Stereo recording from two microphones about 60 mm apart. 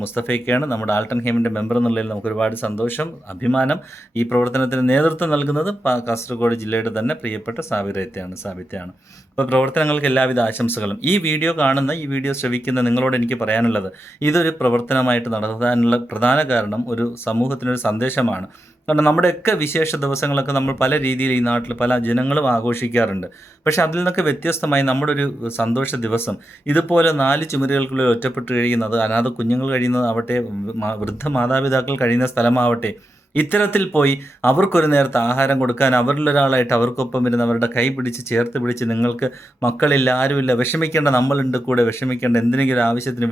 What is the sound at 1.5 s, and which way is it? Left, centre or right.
A man's voice, left.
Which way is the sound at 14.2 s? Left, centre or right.
Left.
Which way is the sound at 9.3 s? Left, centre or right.
Left.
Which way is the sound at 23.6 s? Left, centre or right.
Left.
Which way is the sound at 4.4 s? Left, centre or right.
Left.